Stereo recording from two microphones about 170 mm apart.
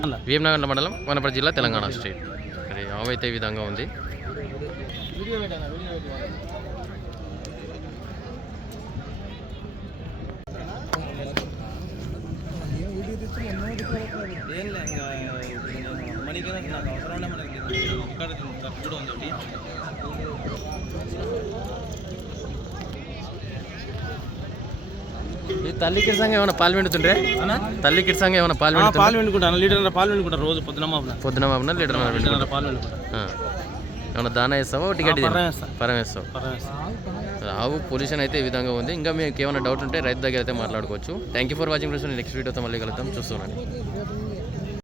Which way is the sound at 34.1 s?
5° left (ahead or behind).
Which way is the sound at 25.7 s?
15° left (ahead or behind).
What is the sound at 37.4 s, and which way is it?
Speech, 5° left (ahead or behind).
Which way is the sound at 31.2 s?
15° left (ahead or behind).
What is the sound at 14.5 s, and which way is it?
Wind chime, 25° left (ahead or behind).